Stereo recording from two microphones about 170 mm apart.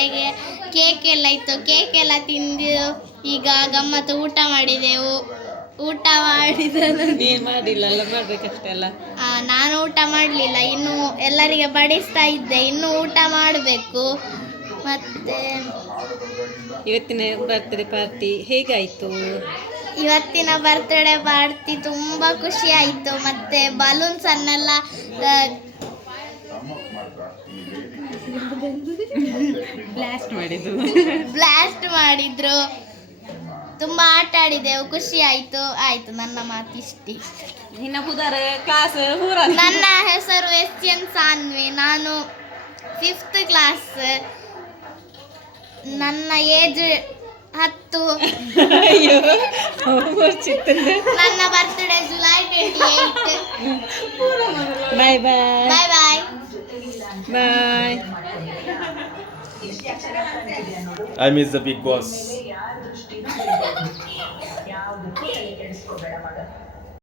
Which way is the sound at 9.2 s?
30° right (ahead or behind).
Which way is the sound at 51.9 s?
15° right (ahead or behind).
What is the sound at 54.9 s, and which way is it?
Speech, 55° right (ahead or behind).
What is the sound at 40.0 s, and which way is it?
A child's voice, 20° right (ahead or behind).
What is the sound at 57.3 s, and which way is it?
Speech, 60° right (ahead or behind).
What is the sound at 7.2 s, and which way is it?
A man's voice, 70° right (ahead or behind).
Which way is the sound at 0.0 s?
25° right (ahead or behind).